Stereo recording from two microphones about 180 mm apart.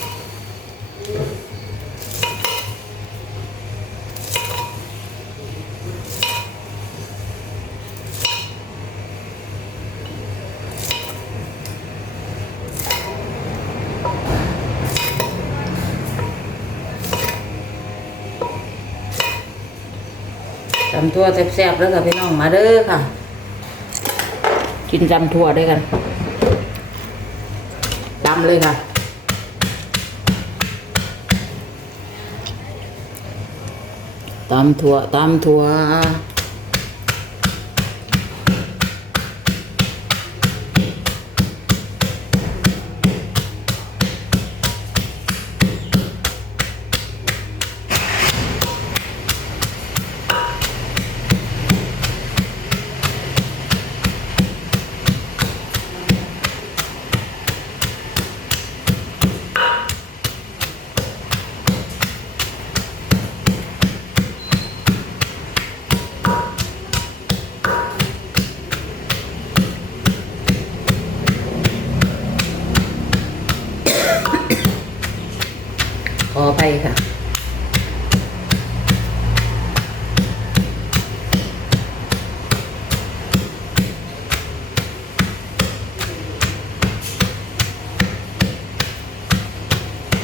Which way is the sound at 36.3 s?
5° left (ahead or behind).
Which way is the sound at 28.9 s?
5° left (ahead or behind).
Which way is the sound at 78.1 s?
5° left (ahead or behind).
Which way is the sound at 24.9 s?
35° right (ahead or behind).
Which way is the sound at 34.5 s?
35° right (ahead or behind).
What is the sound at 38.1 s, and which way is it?
Chop, 5° left (ahead or behind).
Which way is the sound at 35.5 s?
60° right (ahead or behind).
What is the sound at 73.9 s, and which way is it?
Cough, 5° right (ahead or behind).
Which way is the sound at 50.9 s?
5° left (ahead or behind).